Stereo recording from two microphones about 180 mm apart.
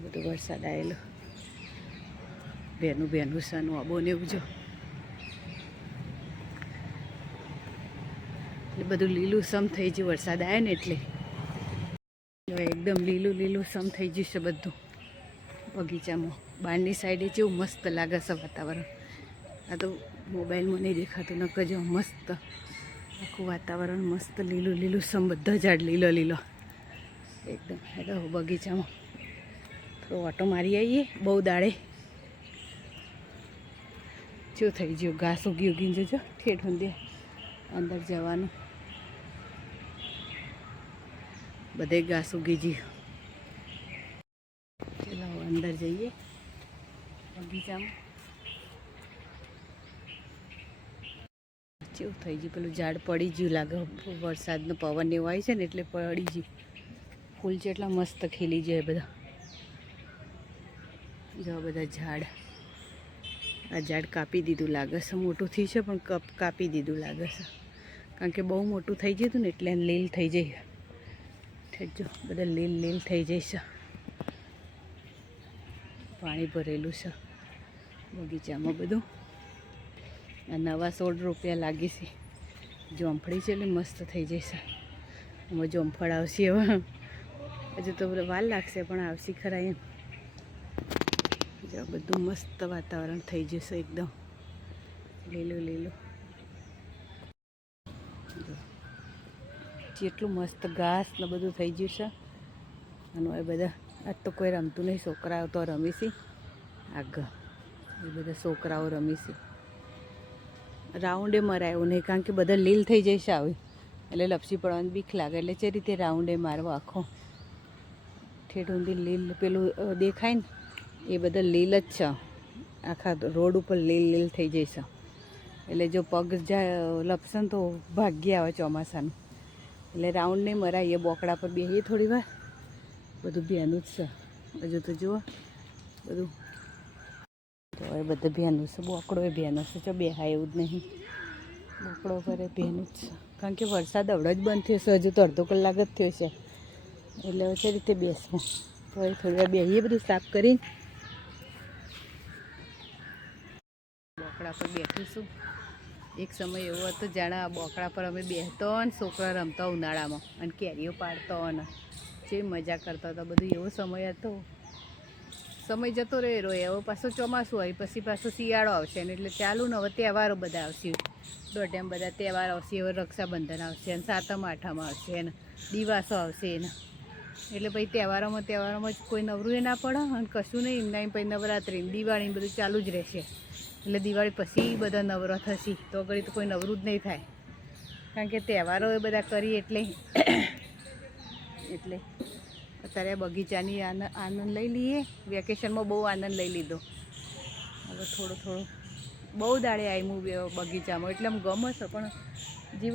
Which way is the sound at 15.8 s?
5° left (ahead or behind).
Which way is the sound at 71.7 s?
5° right (ahead or behind).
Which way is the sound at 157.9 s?
5° left (ahead or behind).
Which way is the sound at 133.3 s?
30° left (ahead or behind).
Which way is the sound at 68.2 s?
5° right (ahead or behind).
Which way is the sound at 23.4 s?
5° right (ahead or behind).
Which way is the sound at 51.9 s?
Centre (ahead or behind).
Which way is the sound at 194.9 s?
10° left (ahead or behind).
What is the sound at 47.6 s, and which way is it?
Speech, 10° left (ahead or behind).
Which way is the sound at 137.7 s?
10° left (ahead or behind).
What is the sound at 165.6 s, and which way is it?
Speech, 15° left (ahead or behind).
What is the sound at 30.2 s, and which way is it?
Speech, 5° left (ahead or behind).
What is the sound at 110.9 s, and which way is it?
Speech, centre (ahead or behind).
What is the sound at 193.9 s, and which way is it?
A woman's voice, 20° left (ahead or behind).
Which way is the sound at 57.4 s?
Centre (ahead or behind).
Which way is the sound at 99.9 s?
5° left (ahead or behind).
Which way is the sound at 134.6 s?
15° left (ahead or behind).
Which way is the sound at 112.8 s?
Centre (ahead or behind).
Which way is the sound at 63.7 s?
5° right (ahead or behind).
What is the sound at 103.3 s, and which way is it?
Speech, 10° left (ahead or behind).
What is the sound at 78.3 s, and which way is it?
Speech, centre (ahead or behind).